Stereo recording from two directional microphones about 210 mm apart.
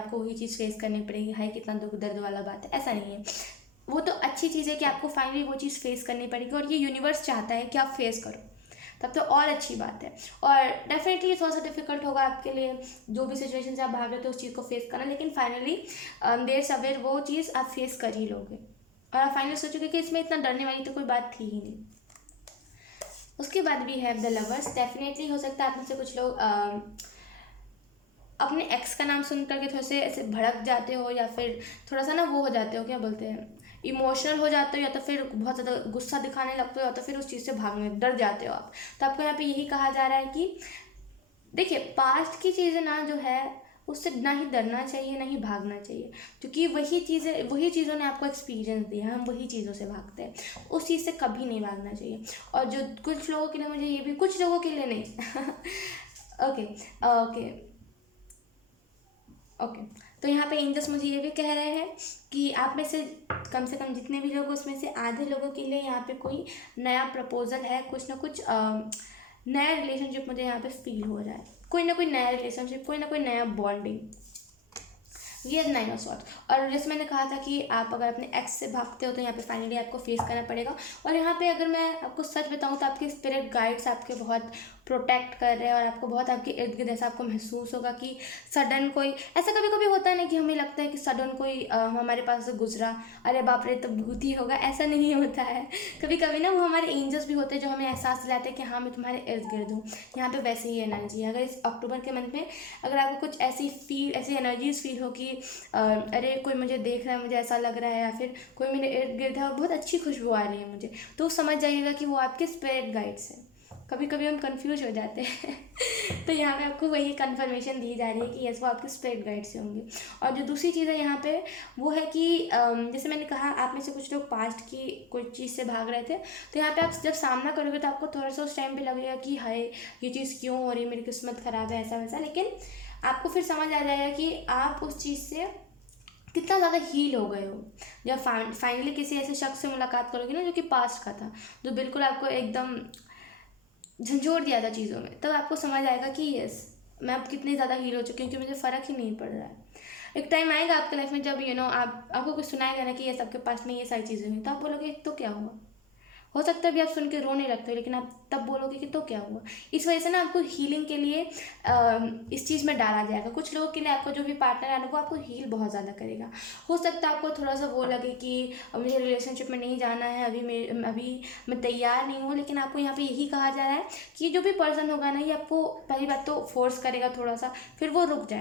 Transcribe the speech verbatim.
आपको वही चीज़ फेस करनी पड़ेगी। हाय कितना दुख दर्द वाला बात है, ऐसा नहीं है। वो तो अच्छी चीज़ है कि आपको फाइनली वो चीज़ फेस करनी पड़ेगी और ये यूनिवर्स चाहता है कि आप फेस करो, तब तो और अच्छी बात है। और डेफिनेटली ये थोड़ा सा डिफिकल्ट होगा आपके लिए, जो भी सिचुएशन से आप भाग रहे थे उस चीज़ को फेस करना, लेकिन फाइनली देर सवेर वो चीज़ आप फेस कर ही लोगे और आप फाइनली सोचोगे कि इसमें इतना डरने वाली तो कोई बात थी ही नहीं। उसके बाद भी हैव द लवर्स। डेफिनेटली हो सकता है आप में से कुछ लोग आ, अपने एक्स का नाम सुन करके थोड़े से ऐसे भड़क जाते हो या फिर थोड़ा सा ना वो हो जाते हो, क्या बोलते हैं, इमोशनल हो जाते हो, या तो फिर बहुत ज़्यादा गुस्सा दिखाने लगते हो, या तो फिर उस चीज़ से भागने डर जाते हो आप। तो आपको यहाँ पे यही कहा जा रहा है कि देखिए पास्ट की चीज़ें ना जो है उससे ना ही डरना चाहिए ना ही भागना चाहिए, क्योंकि वही चीज़ें वही चीज़ों ने आपको एक्सपीरियंस दिया है, हम वही चीज़ों से भागते हैं, उस चीज़ से कभी नहीं भागना चाहिए। और जो कुछ लोगों के लिए, मुझे ये भी कुछ लोगों के लिए नहीं ओके ओके ओके तो यहाँ पे एंजल्स मुझे ये भी कह रहे हैं कि आप में से कम से कम जितने भी लोग उसमें से आधे लोगों के लिए यहाँ पे कोई नया प्रपोजल है, कुछ ना कुछ आ, नया रिलेशनशिप मुझे यहाँ पे फील हो रहा है, कोई ना कोई नया रिलेशनशिप, कोई ना कोई नया बॉन्डिंग। ये नाइन ऑफ सॉर्ड्स। और जैसे मैंने कहा था कि आप अगर अपने एक्स से भागते हो तो यहाँ पे फाइनली आपको फेस करना पड़ेगा। और यहाँ पे अगर मैं आपको सच बताऊँ तो आपके स्पिरिट गाइड्स आपके बहुत प्रोटेक्ट कर रहे हैं और आपको बहुत आपके इर्द गिर्द ऐसा आपको महसूस होगा कि सडन कोई ऐसा कभी कभी होता है ना कि हमें लगता है कि सडन कोई आ, हमारे पास से गुजरा, अरे बाप रे तो भूत ही होगा, ऐसा नहीं होता है। कभी कभी ना वो हमारे एंजल्स भी होते हैं जो हमें एहसास दिलाते हैं कि हाँ मैं तुम्हारे इर्द गिर्द हूँ। यहाँ पे वैसे ही एनर्जी है। अगर इस अक्टूबर के मंथ में अगर आपको कुछ ऐसी फील ऐसी एनर्जीज फील हो कि अरे कोई मुझे देख रहा है, मुझे ऐसा लग रहा है, या फिर कोई मेरे इर्द गिर्द है और बहुत अच्छी खुशबू आ रही है मुझे, तो समझ जाइएगा कि वो आपके स्पिरिट गाइड्स हैं। कभी कभी हम कंफ्यूज हो जाते हैं तो यहाँ पे आपको वही कंफर्मेशन दी जा रही है कि यस वो आपके स्पिरिट गाइड से होंगे। और जो दूसरी चीज़ है यहाँ पे वो है कि जैसे मैंने कहा आप में से कुछ लोग पास्ट की कोई चीज़ से भाग रहे थे, तो यहाँ पे आप जब सामना करोगे तो आपको थोड़ा सा उस टाइम पे लगेगा कि हाय ये चीज़ क्यों हो रही है, मेरी किस्मत ख़राब है, ऐसा वैसा, लेकिन आपको फिर समझ आ जाएगा कि आप उस चीज़ से कितना ज़्यादा हील हो गए हो। जब फाइनली किसी ऐसे शख्स से मुलाकात करोगे ना जो कि पास्ट का था, जो बिल्कुल आपको एकदम झंझोड़ दिया था चीज़ों में, तब आपको समझ आएगा कि यस मैं अब कितनी ज़्यादा हील हो चुकी हूँ कि मुझे फ़र्क ही नहीं पड़ रहा है। एक टाइम आएगा आपके लाइफ में जब यू नो आप आपको कुछ सुनाएगा ना कि ये सबके पास में ये सारी चीज़ें हुई, तो आप बोलोगे तो क्या हुआ। हो सकता है भी आप सुन के रोने लगते हो, लेकिन आप तब बोलोगे कि तो क्या हुआ। इस वजह से ना आपको हीलिंग के लिए आ, इस चीज़ में डाला जाएगा। कुछ लोगों के लिए आपको जो भी पार्टनर है ना वो आपको हील बहुत ज़्यादा करेगा। हो सकता है आपको थोड़ा सा वो लगे कि मुझे रिलेशनशिप में नहीं जाना है, अभी मैं अभी मैं तैयार नहीं हूँ, लेकिन आपको यहाँ पे यही कहा जा रहा है कि जो भी पर्सन होगा ना ये आपको पहली बात तो फोर्स करेगा थोड़ा सा, फिर वो रुक जाए।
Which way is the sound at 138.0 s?
45° left (ahead or behind).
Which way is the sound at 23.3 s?
45° left (ahead or behind).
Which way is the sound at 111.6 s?
45° left (ahead or behind).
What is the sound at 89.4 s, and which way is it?
A woman's voice, 45° left (ahead or behind).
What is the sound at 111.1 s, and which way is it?
A woman's voice, 45° left (ahead or behind).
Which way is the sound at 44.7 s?
45° left (ahead or behind).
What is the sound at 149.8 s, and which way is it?
A woman's voice, 45° left (ahead or behind).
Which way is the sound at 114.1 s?
45° left (ahead or behind).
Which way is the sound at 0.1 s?
45° left (ahead or behind).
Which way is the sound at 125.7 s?
45° left (ahead or behind).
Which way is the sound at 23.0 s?
30° left (ahead or behind).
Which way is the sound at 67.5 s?
45° left (ahead or behind).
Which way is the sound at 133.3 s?
50° left (ahead or behind).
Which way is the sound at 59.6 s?
45° left (ahead or behind).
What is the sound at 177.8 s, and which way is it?
A woman's voice, 45° left (ahead or behind).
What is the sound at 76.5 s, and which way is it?
A woman's voice, 45° left (ahead or behind).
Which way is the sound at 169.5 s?
45° left (ahead or behind).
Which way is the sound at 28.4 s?
50° left (ahead or behind).